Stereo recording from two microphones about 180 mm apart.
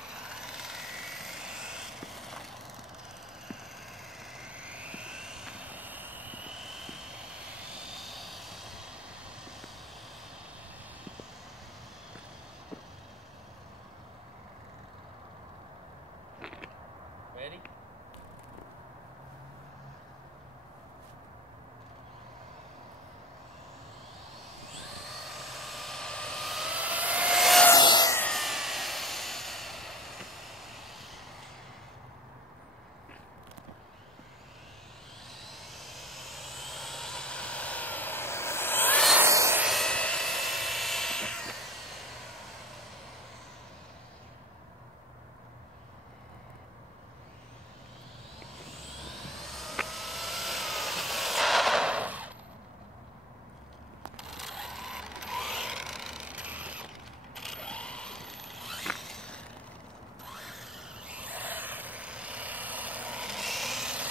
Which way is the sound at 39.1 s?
15° right (ahead or behind).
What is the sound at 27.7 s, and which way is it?
Rub, 25° left (ahead or behind).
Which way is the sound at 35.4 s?
Centre (ahead or behind).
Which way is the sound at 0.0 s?
5° right (ahead or behind).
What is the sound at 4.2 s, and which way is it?
Vehicle, 5° right (ahead or behind).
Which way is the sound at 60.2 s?
Centre (ahead or behind).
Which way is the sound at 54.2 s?
Centre (ahead or behind).